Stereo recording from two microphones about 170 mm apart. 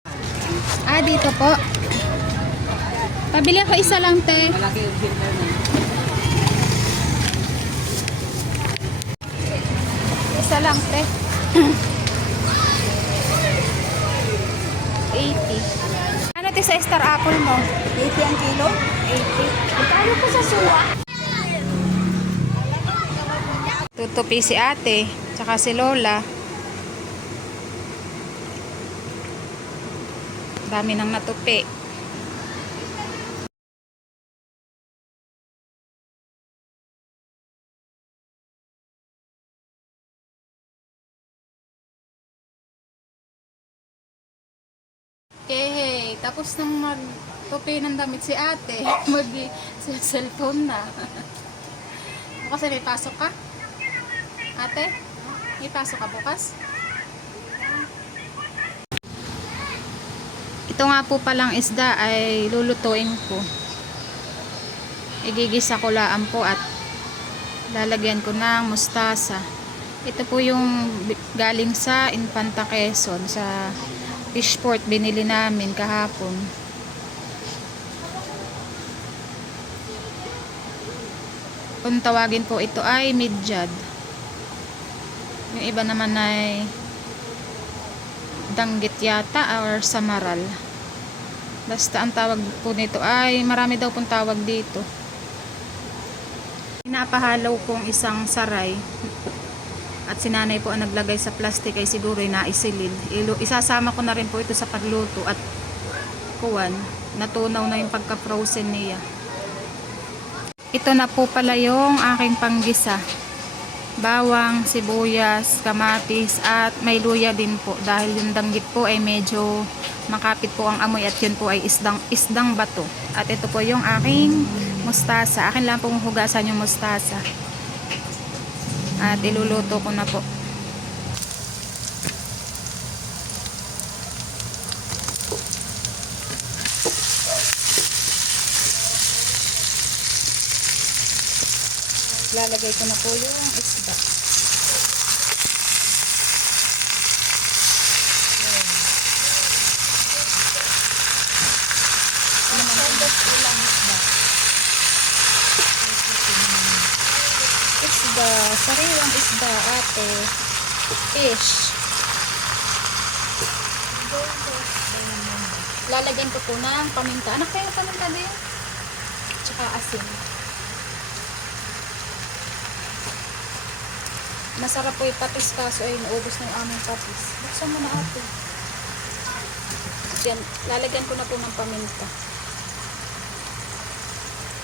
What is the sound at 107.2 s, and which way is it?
Speech, 10° right (ahead or behind).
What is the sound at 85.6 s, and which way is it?
A woman's voice, centre (ahead or behind).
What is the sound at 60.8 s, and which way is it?
A woman's voice, 5° left (ahead or behind).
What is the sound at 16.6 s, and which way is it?
Speech, 10° left (ahead or behind).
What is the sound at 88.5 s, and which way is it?
A woman's voice, 5° left (ahead or behind).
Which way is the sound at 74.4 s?
5° left (ahead or behind).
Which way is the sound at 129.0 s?
5° right (ahead or behind).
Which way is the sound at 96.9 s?
10° right (ahead or behind).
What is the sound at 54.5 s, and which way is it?
Speech, 25° left (ahead or behind).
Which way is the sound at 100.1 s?
10° right (ahead or behind).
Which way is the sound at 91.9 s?
Centre (ahead or behind).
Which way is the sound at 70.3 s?
5° left (ahead or behind).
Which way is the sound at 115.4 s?
5° right (ahead or behind).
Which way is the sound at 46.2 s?
25° left (ahead or behind).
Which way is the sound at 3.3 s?
35° left (ahead or behind).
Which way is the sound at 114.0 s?
10° right (ahead or behind).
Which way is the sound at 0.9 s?
20° left (ahead or behind).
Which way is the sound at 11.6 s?
10° left (ahead or behind).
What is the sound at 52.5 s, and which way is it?
Speech, 20° left (ahead or behind).